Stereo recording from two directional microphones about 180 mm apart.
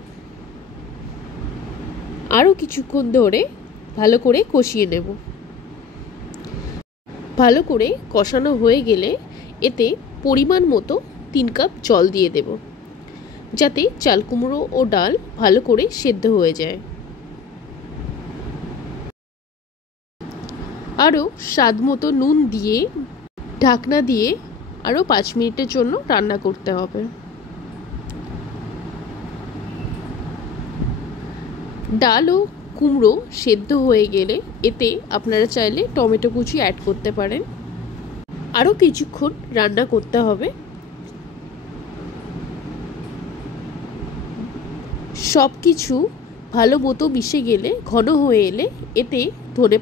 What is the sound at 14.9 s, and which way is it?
A woman's voice, 20° left (ahead or behind).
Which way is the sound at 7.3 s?
20° left (ahead or behind).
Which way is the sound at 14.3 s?
50° left (ahead or behind).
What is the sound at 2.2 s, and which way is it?
A woman's voice, 15° left (ahead or behind).